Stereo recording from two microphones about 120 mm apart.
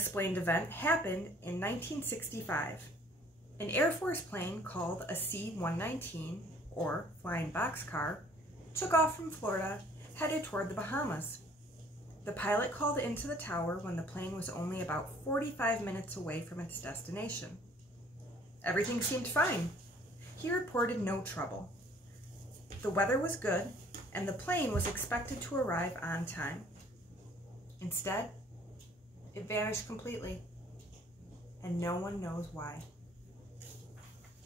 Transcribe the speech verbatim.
unexplained event happened in nineteen sixty-five. An Air Force plane called a C one nineteen, or Flying Boxcar, took off from Florida, headed toward the Bahamas. The pilot called into the tower when the plane was only about forty-five minutes away from its destination. Everything seemed fine. He reported no trouble. The weather was good, and the plane was expected to arrive on time. Instead, it vanished completely, and no one knows why.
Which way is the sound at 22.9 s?
15° left (ahead or behind).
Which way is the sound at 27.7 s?
25° left (ahead or behind).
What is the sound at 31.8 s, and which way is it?
Speech, 25° left (ahead or behind).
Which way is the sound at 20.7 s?
15° left (ahead or behind).